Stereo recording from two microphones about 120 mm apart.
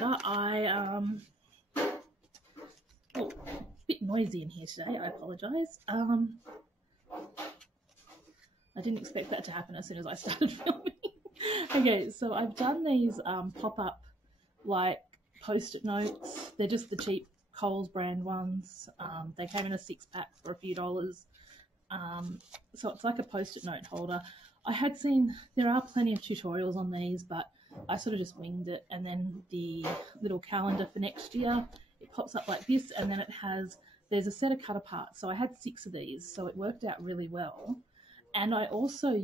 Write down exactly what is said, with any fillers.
I, um, oh, a bit noisy in here today, I apologise. Um, I didn't expect that to happen as soon as I started filming. Okay, so I've done these um, pop-up, like, post-it notes. They're just the cheap Coles brand ones. Um, they came in a six-pack for a few dollars. Um, so it's like a post-it note holder. I had seen, there are plenty of tutorials on these, but I sort of just winged it. And then the little calendar for next year, it pops up like this, and then it has, there's a set of cut apart. So I had six of these, so it worked out really well. And I also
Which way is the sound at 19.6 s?
45° right (ahead or behind).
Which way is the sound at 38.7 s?
35° right (ahead or behind).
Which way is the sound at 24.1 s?
45° right (ahead or behind).